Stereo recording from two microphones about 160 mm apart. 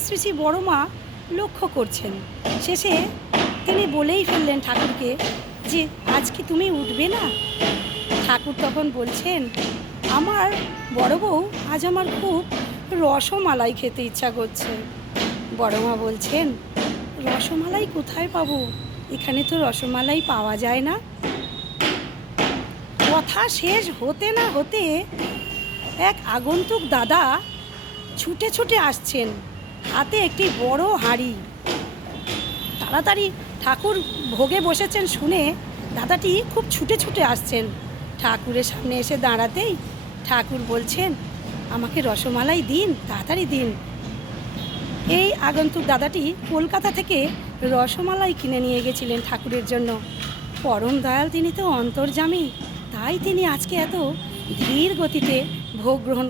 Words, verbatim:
শ্রী শ্রী বড় মা লক্ষ্য করছেন। শেষে তিনি বলেই ফেললেন ঠাকুরকে যে আজ কি তুমি উঠবে না? ঠাকুর তখন বলছেন, আমার বড় বউ, আজ আমার খুব রসমালাই খেতে ইচ্ছা করছে। বড় মা বলছেন, রসমালাই কোথায় পাবো? এখানে তো রসমালাই পাওয়া যায় না। কথা শেষ হতে না হতে এক আগন্তুক দাদা ছুটে ছুটে আসছেন, হাতে একটি বড় হাঁড়ি। তাড়াতাড়ি ঠাকুর ভোগে বসেছেন শুনে দাদাটি খুব ছুটে ছুটে আসছেন। ঠাকুরের সামনে এসে দাঁড়াতেই ঠাকুর বলছেন, আমাকে রসমালাই দিন, তাড়াতাড়ি দিন। এই আগন্তুক দাদাটি কলকাতা থেকে রসমালাই কিনে নিয়ে গেছিলেন ঠাকুরের জন্য। পরম দয়াল তিনি তো অন্তর্যামী, তাই তিনি আজকে এত ধীর গতিতে ভোগ গ্রহণ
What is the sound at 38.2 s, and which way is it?
Speech, 25° right (ahead or behind).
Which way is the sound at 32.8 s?
25° right (ahead or behind).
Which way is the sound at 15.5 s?
30° right (ahead or behind).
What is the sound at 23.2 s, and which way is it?
Speech, 25° right (ahead or behind).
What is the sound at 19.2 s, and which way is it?
Speech, 30° right (ahead or behind).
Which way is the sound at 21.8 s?
50° right (ahead or behind).